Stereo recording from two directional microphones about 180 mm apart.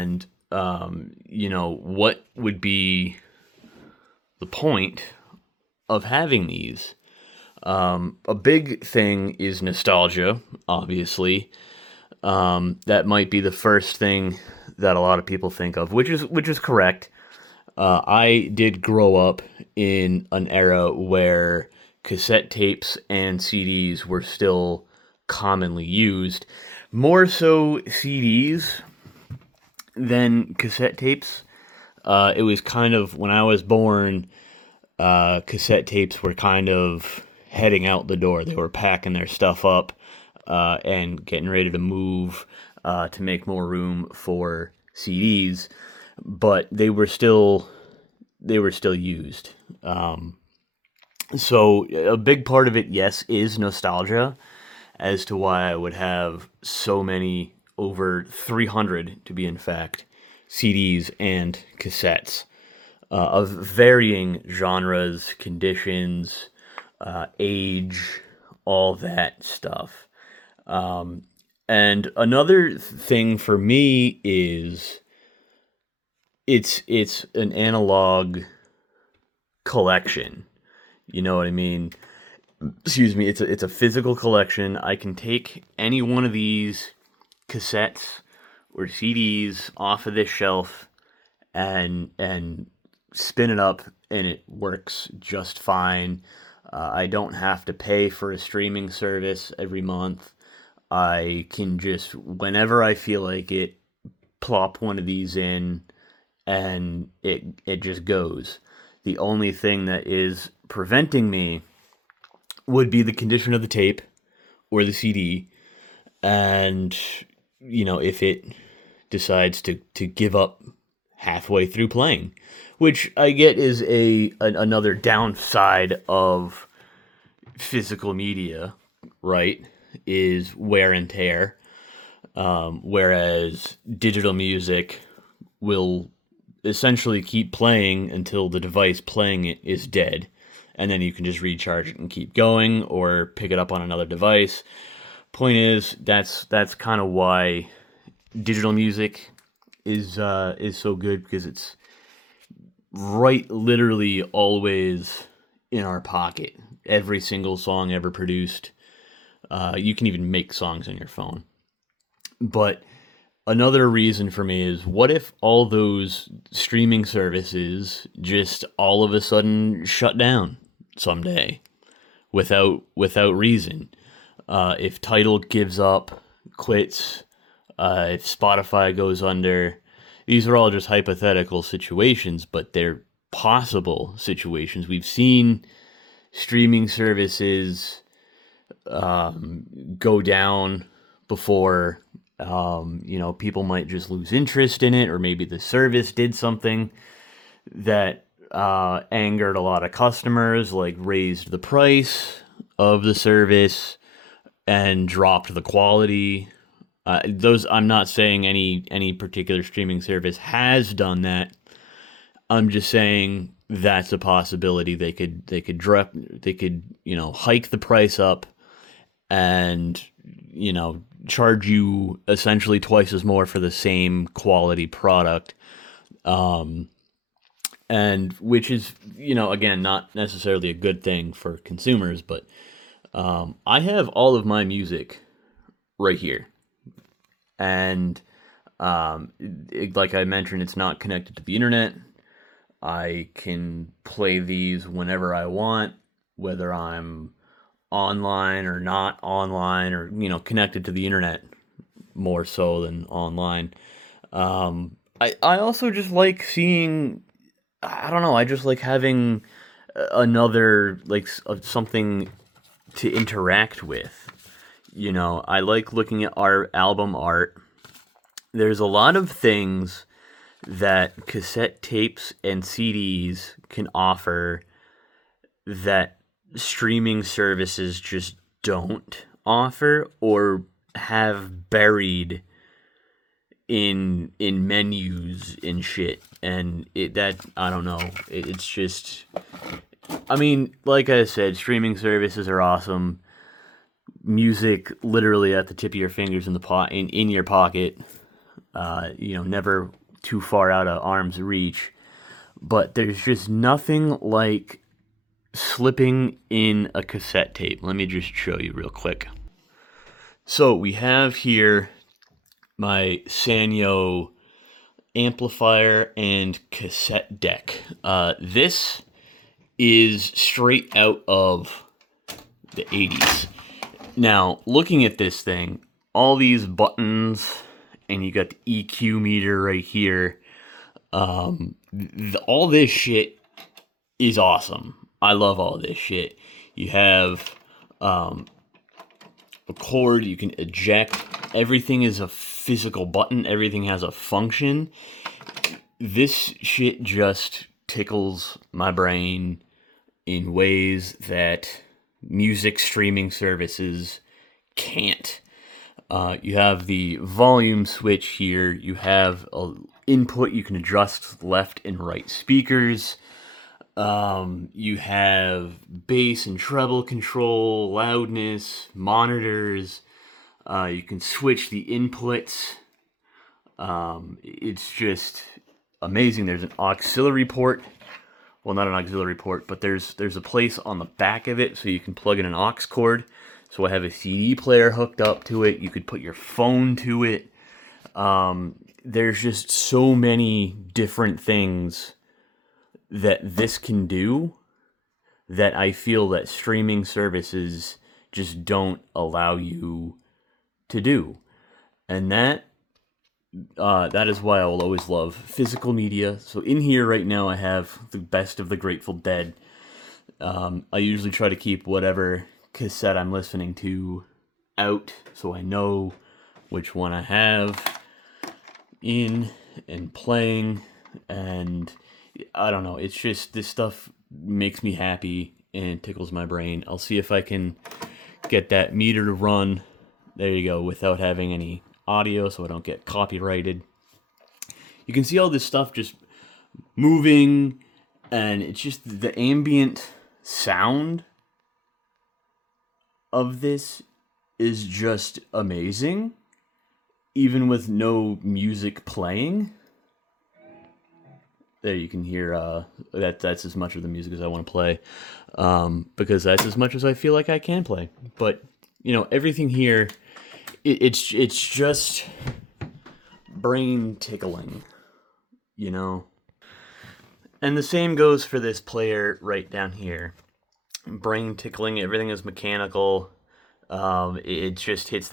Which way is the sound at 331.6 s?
60° left (ahead or behind).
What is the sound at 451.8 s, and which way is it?
Speech, 20° left (ahead or behind).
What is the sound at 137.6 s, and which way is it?
Speech, 45° left (ahead or behind).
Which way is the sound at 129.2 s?
50° left (ahead or behind).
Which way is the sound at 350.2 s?
55° left (ahead or behind).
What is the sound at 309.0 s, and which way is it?
Speech, centre (ahead or behind).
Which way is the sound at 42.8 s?
15° left (ahead or behind).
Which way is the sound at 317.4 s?
30° left (ahead or behind).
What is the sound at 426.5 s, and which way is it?
Speech, 50° left (ahead or behind).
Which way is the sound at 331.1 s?
40° left (ahead or behind).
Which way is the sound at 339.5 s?
45° left (ahead or behind).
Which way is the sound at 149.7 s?
20° right (ahead or behind).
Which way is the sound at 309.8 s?
10° left (ahead or behind).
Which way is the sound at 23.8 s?
25° left (ahead or behind).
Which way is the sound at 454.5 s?
50° left (ahead or behind).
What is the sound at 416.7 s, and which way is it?
Speech, 30° left (ahead or behind).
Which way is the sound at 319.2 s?
50° left (ahead or behind).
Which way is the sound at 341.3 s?
10° left (ahead or behind).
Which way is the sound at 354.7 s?
50° left (ahead or behind).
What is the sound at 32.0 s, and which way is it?
Speech, 30° left (ahead or behind).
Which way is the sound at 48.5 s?
25° left (ahead or behind).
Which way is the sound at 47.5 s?
30° left (ahead or behind).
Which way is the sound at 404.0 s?
30° left (ahead or behind).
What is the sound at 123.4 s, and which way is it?
Speech, 25° left (ahead or behind).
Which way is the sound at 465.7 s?
15° left (ahead or behind).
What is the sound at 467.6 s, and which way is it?
Speech, centre (ahead or behind).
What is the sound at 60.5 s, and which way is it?
Speech, 50° left (ahead or behind).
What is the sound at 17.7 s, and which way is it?
Speech, 40° left (ahead or behind).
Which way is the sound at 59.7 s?
25° left (ahead or behind).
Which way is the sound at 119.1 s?
45° left (ahead or behind).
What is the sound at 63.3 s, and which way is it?
Speech, 20° left (ahead or behind).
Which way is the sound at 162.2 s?
20° left (ahead or behind).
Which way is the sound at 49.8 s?
50° left (ahead or behind).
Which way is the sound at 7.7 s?
20° left (ahead or behind).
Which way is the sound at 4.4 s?
5° left (ahead or behind).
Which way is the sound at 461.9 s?
40° left (ahead or behind).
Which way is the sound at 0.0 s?
5° left (ahead or behind).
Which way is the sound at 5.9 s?
25° left (ahead or behind).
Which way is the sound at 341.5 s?
35° left (ahead or behind).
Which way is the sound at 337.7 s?
35° left (ahead or behind).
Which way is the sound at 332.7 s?
55° left (ahead or behind).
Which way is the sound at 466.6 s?
10° left (ahead or behind).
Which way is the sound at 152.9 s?
15° left (ahead or behind).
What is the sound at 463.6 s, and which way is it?
Speech, 30° left (ahead or behind).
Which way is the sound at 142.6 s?
35° left (ahead or behind).